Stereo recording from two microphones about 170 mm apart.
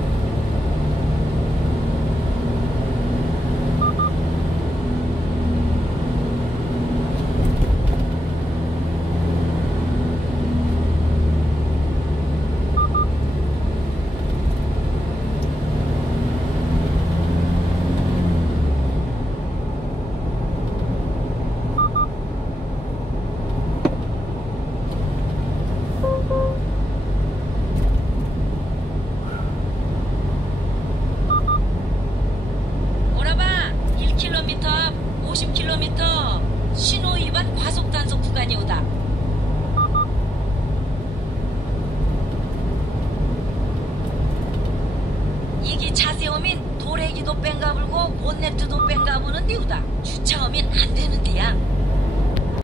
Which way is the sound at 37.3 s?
70° right (ahead or behind).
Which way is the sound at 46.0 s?
70° right (ahead or behind).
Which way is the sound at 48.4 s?
70° right (ahead or behind).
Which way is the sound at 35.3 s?
70° right (ahead or behind).